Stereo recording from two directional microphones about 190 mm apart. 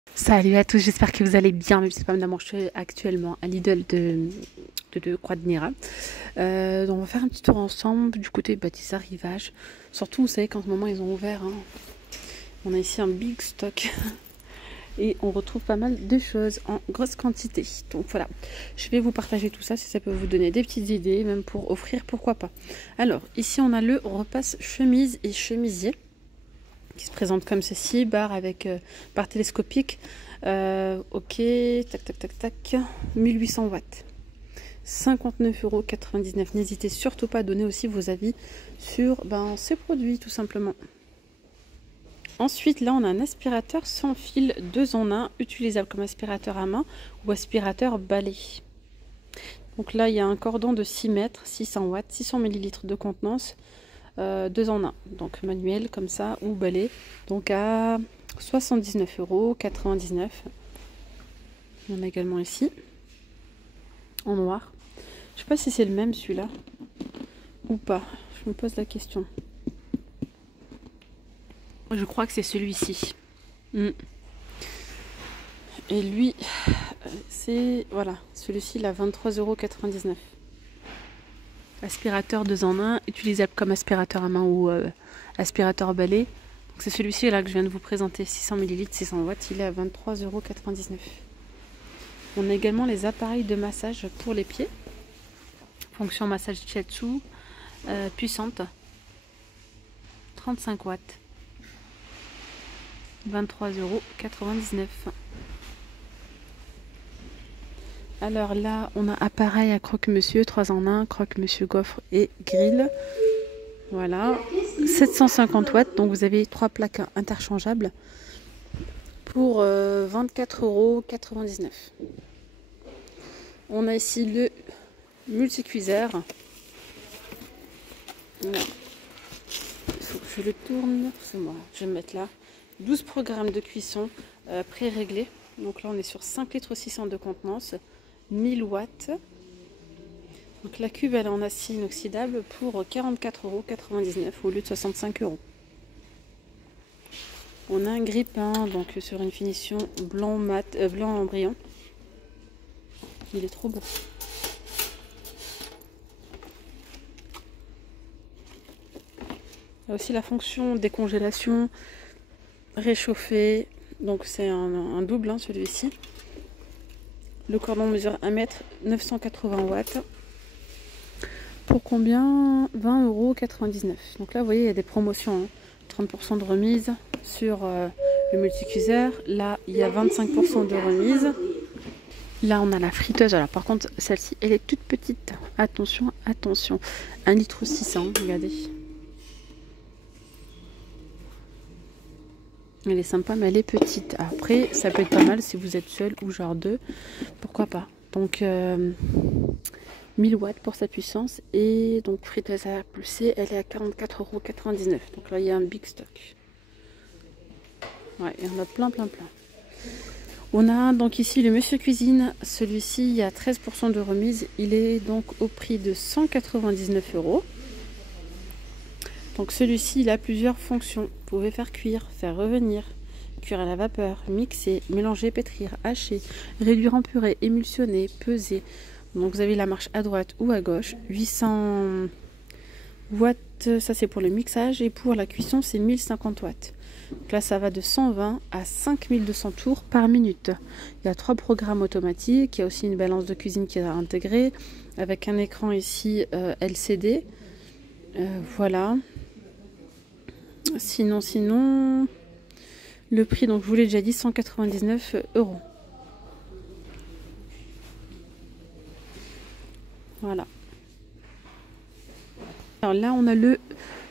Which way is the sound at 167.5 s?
10° right (ahead or behind).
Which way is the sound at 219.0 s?
Centre (ahead or behind).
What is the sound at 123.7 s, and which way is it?
Speech, 10° right (ahead or behind).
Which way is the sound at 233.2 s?
5° right (ahead or behind).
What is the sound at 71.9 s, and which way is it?
Speech, 5° left (ahead or behind).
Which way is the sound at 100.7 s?
Centre (ahead or behind).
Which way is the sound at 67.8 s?
Centre (ahead or behind).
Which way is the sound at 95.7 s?
5° left (ahead or behind).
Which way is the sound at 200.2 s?
25° right (ahead or behind).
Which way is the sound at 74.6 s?
5° right (ahead or behind).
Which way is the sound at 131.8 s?
Centre (ahead or behind).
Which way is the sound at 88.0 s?
5° right (ahead or behind).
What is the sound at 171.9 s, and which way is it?
Speech, 20° left (ahead or behind).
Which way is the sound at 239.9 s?
20° right (ahead or behind).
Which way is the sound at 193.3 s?
20° right (ahead or behind).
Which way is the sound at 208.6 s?
20° left (ahead or behind).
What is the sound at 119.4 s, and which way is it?
A woman's voice, 25° right (ahead or behind).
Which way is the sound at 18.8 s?
Centre (ahead or behind).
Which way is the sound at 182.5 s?
15° right (ahead or behind).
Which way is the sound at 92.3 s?
Centre (ahead or behind).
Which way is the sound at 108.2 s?
5° left (ahead or behind).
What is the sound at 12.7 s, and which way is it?
Speech, 5° right (ahead or behind).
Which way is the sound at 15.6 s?
15° left (ahead or behind).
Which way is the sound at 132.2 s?
5° right (ahead or behind).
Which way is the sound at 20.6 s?
5° left (ahead or behind).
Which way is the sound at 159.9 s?
5° left (ahead or behind).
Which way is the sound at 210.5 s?
Centre (ahead or behind).